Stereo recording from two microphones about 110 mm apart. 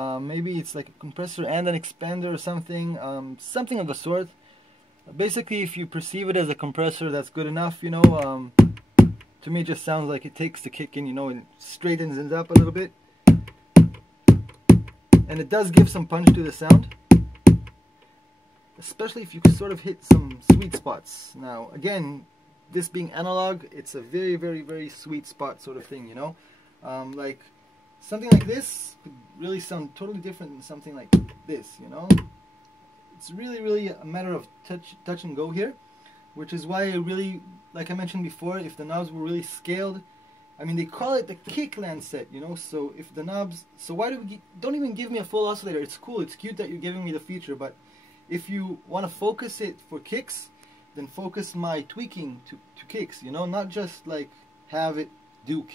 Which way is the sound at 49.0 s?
35° right (ahead or behind).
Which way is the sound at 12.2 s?
45° right (ahead or behind).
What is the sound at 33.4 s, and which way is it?
Speech, 65° right (ahead or behind).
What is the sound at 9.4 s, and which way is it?
Speech, 50° right (ahead or behind).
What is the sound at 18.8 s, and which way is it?
Speech, 45° right (ahead or behind).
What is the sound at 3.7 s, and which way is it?
Speech, 65° right (ahead or behind).